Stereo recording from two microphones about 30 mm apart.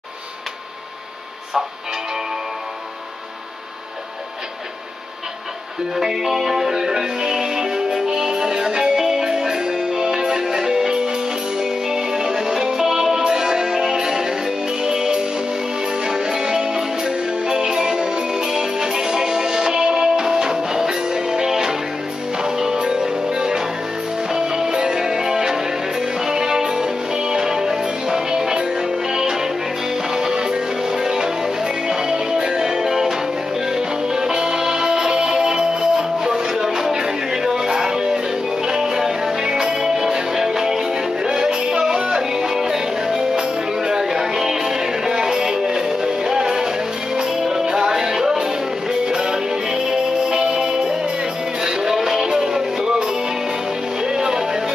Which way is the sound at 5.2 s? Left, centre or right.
Centre.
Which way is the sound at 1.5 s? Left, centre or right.
Centre.